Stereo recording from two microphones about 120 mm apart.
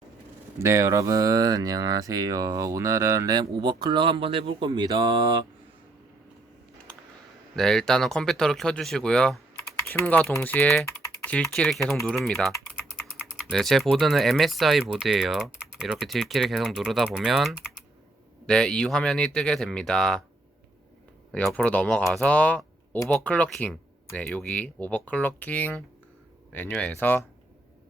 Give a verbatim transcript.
네, 여러분 안녕하세요. 오늘은 램 오버클럭 한번 해볼 겁니다. 네, 일단은 컴퓨터를 켜주시고요. 쉼과 동시에 딜키를 계속 누릅니다. 네, 제 보드는 엠에스아이 보드예요. 이렇게 딜키를 계속 누르다 보면 네, 이 화면이 뜨게 됩니다. 옆으로 넘어가서 오버클럭킹, 네, 여기 오버클럭킹 메뉴에서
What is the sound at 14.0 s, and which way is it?
Speech, centre (ahead or behind).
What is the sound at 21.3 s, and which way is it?
Speech, 10° left (ahead or behind).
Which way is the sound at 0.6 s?
25° right (ahead or behind).